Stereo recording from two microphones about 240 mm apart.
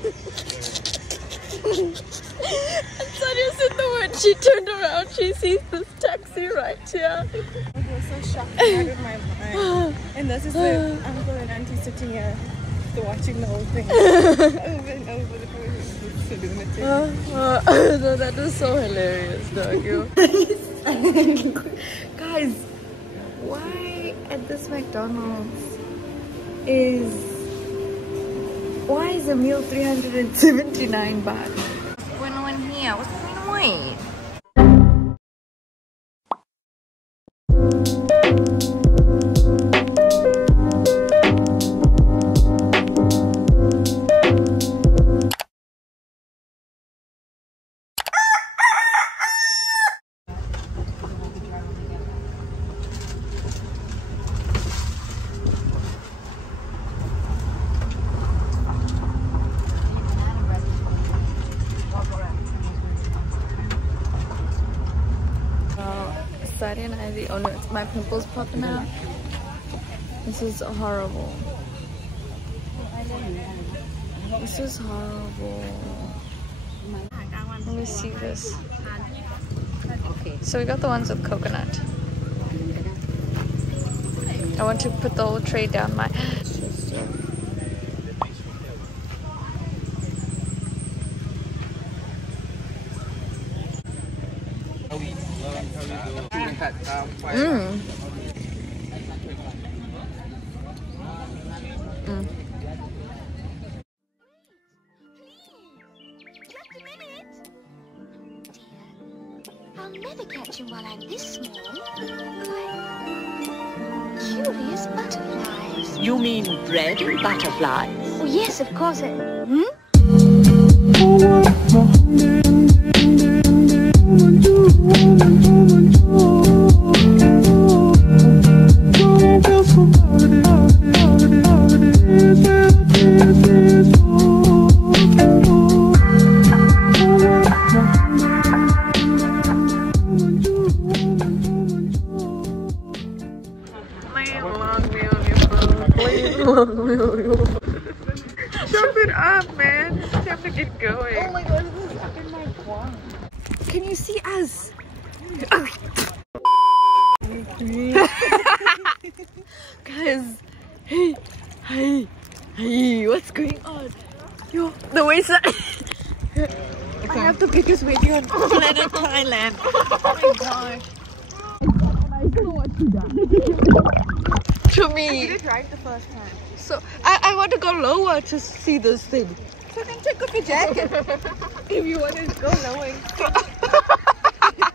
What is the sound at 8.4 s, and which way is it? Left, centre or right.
Speech, centre.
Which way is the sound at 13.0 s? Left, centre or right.
Centre.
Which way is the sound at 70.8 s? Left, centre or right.
Centre.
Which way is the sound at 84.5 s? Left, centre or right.
Centre.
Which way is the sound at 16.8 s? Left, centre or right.
Centre.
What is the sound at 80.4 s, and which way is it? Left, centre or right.
Speech, centre.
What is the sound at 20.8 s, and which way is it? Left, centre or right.
Speech, right.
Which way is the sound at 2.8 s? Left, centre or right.
Centre.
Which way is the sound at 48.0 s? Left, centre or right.
Centre.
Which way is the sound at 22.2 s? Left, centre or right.
Centre.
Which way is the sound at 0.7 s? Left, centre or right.
Centre.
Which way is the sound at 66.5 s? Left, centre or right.
Centre.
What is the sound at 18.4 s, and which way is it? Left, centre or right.
Speech, centre.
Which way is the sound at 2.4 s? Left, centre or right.
Centre.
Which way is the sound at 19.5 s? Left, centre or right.
Centre.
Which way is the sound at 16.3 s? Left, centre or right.
Centre.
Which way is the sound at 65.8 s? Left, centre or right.
Centre.